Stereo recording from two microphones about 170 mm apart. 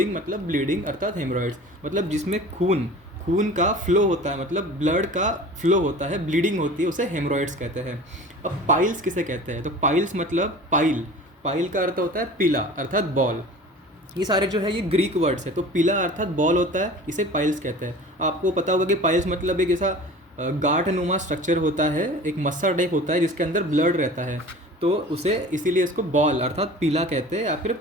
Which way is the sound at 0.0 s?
50° right (ahead or behind).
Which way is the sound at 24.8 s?
35° right (ahead or behind).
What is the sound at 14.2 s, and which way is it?
Speech, 25° right (ahead or behind).